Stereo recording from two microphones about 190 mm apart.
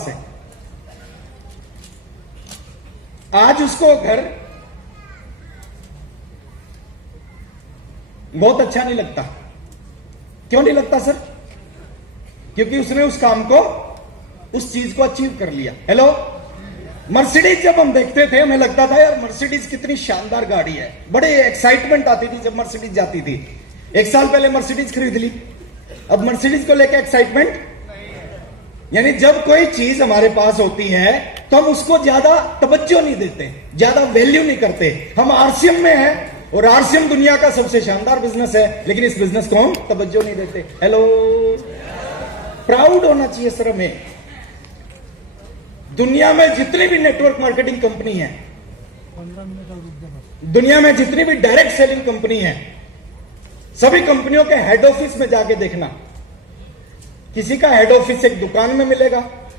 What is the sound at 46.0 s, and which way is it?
A man's voice, 60° left (ahead or behind).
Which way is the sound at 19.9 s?
60° left (ahead or behind).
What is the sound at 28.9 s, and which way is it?
A man's voice, 60° left (ahead or behind).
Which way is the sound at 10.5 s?
60° left (ahead or behind).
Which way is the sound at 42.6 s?
60° left (ahead or behind).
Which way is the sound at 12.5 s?
65° left (ahead or behind).